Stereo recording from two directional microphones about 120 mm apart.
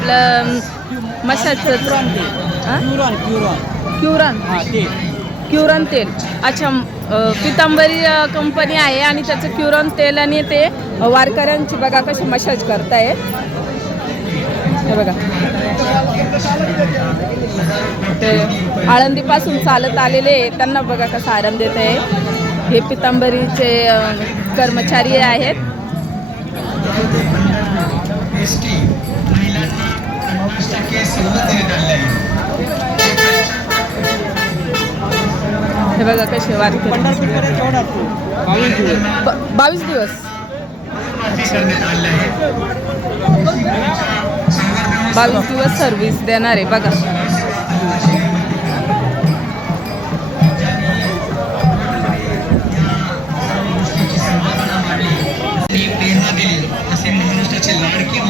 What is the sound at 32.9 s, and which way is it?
Vehicle, 5° right (ahead or behind).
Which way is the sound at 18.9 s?
5° left (ahead or behind).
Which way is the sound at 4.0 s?
25° right (ahead or behind).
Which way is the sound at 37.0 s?
25° left (ahead or behind).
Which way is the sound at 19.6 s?
15° left (ahead or behind).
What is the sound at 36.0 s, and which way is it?
Speech, 5° right (ahead or behind).